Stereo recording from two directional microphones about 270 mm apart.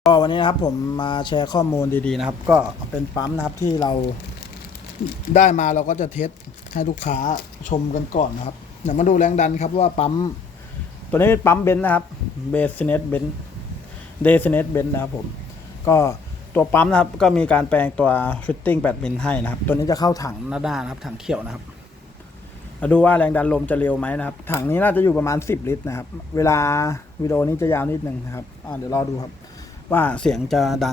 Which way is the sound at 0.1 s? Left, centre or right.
Centre.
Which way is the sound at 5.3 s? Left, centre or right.
Left.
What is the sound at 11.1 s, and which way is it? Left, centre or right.
Speech, centre.